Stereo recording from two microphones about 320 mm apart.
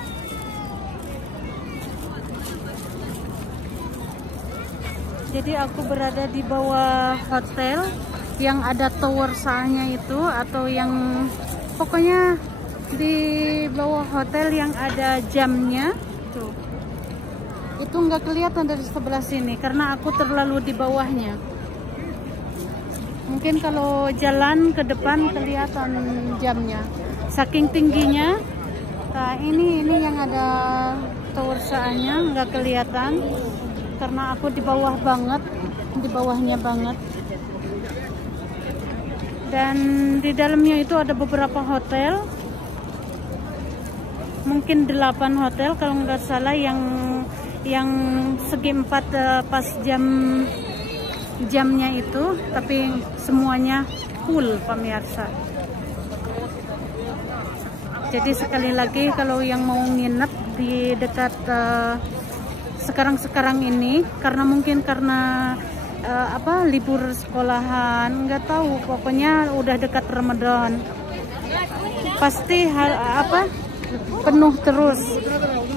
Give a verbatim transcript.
Jadi aku berada di bawah hotel yang ada tower salnya itu, atau yang pokoknya di bawah hotel yang ada jamnya tuh. Itu nggak kelihatan dari sebelah sini karena aku terlalu di bawahnya. Mungkin kalau jalan ke depan kelihatan jamnya, saking tingginya. Nah ini ini yang ada tower salnya nggak kelihatan karena aku di bawah banget, di bawahnya banget. Dan di dalamnya itu ada beberapa hotel, mungkin delapan hotel kalau nggak salah, yang yang segi empat uh, pas jam jamnya itu, tapi semuanya full pemirsa. Jadi sekali lagi kalau yang mau nginep di dekat uh, sekarang-sekarang ini, karena mungkin karena uh, apa libur sekolahan, nggak tahu, pokoknya udah dekat Ramadan, pasti hal apa penuh terus.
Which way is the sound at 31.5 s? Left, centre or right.
Right.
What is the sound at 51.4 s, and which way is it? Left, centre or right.
Speech, centre.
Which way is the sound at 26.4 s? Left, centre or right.
Centre.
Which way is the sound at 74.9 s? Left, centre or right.
Right.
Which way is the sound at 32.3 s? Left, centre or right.
Centre.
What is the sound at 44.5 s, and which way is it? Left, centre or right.
Speech, centre.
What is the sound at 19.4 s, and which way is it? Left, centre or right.
Speech, centre.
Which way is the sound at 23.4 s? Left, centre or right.
Centre.